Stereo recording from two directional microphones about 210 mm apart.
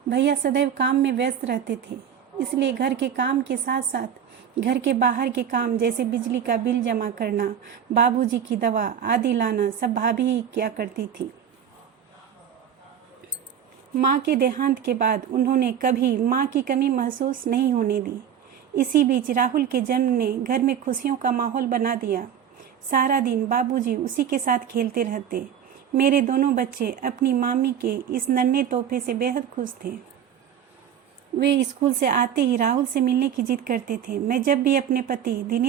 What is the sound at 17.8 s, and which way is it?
A woman's voice, 45° right (ahead or behind).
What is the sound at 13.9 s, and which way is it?
Speech, 50° right (ahead or behind).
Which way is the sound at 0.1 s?
55° right (ahead or behind).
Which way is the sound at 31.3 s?
50° right (ahead or behind).